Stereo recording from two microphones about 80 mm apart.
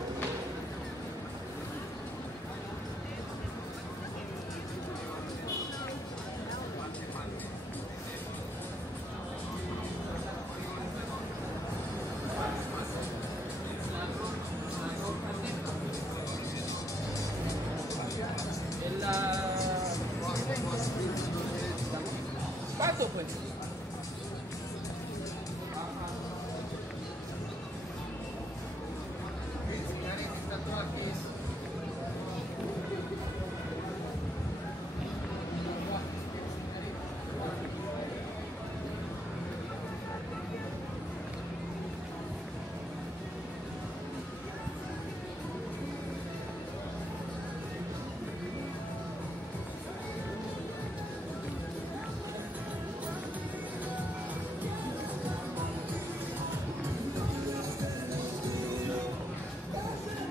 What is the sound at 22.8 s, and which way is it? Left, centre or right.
Music, right.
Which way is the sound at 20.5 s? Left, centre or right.
Left.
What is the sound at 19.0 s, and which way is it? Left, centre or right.
Music, right.